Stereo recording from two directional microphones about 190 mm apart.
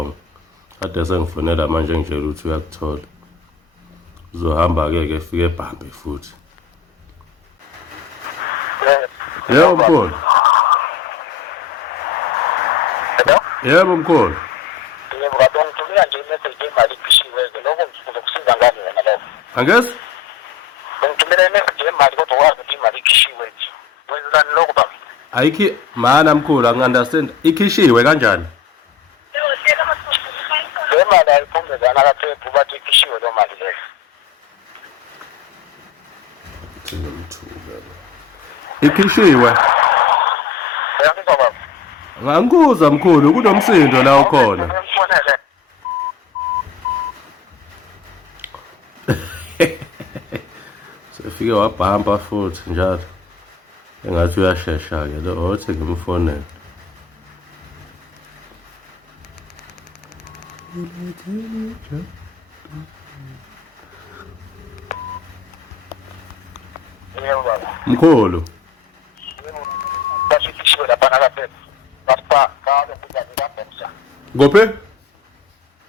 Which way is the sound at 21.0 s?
55° left (ahead or behind).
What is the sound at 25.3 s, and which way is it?
A man's voice, 15° right (ahead or behind).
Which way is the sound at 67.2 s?
60° left (ahead or behind).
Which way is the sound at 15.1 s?
55° left (ahead or behind).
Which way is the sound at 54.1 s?
10° right (ahead or behind).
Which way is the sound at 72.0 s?
65° left (ahead or behind).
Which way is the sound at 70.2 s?
60° left (ahead or behind).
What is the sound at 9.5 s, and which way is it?
Speech, 15° right (ahead or behind).